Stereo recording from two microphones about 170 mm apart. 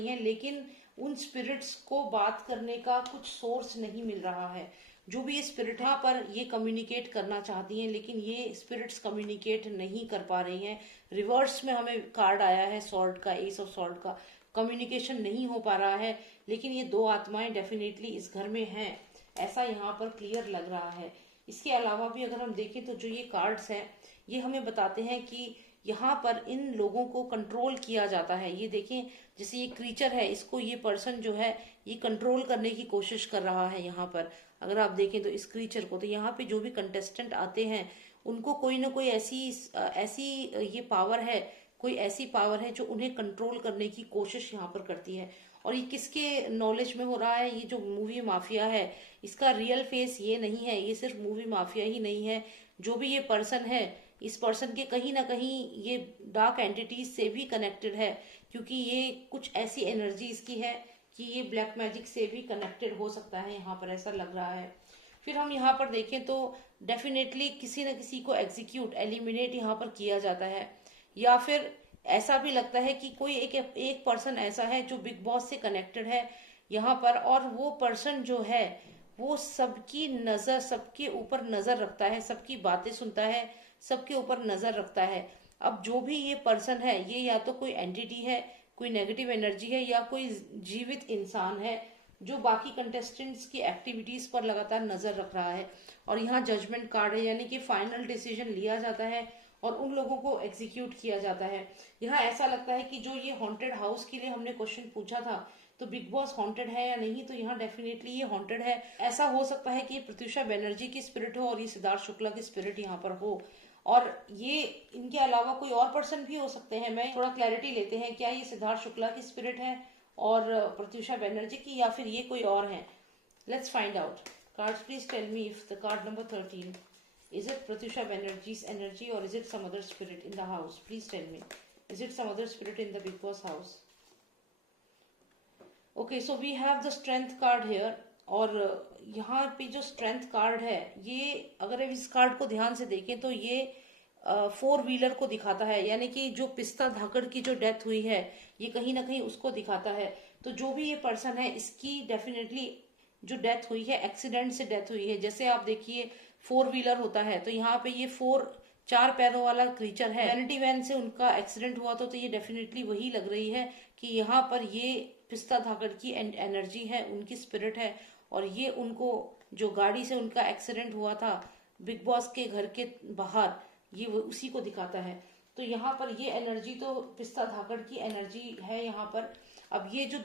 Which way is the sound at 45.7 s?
50° right (ahead or behind).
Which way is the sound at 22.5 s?
40° right (ahead or behind).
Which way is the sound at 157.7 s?
50° right (ahead or behind).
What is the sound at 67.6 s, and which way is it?
A woman's voice, 50° right (ahead or behind).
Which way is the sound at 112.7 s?
45° right (ahead or behind).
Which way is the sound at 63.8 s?
35° right (ahead or behind).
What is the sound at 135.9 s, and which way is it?
Speech, 45° right (ahead or behind).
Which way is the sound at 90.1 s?
50° right (ahead or behind).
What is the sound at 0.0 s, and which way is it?
A woman's voice, 45° right (ahead or behind).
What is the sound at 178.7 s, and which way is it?
A woman's voice, 40° right (ahead or behind).